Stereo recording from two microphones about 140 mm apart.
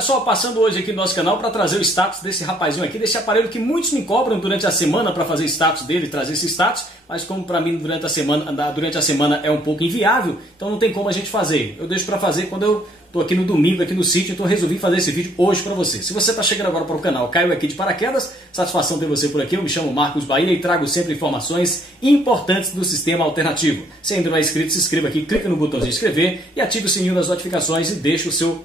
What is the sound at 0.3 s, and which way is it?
Speech, 35° left (ahead or behind).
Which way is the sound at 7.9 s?
35° left (ahead or behind).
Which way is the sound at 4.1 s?
35° left (ahead or behind).